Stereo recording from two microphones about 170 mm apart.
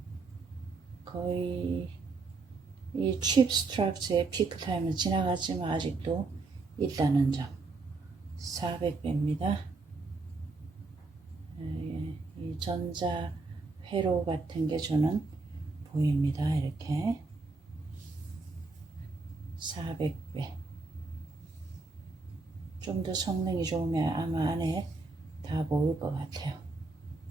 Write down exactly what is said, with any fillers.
거의 이 칩 스트럭스의 피크 타임은 지나갔지만 아직도 있다는 점. 사백 배입니다. 이 전자 회로 같은 게 저는 보입니다. 이렇게 사백 배. 좀 더 성능이 좋으면 아마 안에 다 보일 것 같아요.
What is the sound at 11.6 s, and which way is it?
Speech, 30° right (ahead or behind).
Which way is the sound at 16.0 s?
20° right (ahead or behind).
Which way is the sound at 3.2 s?
25° right (ahead or behind).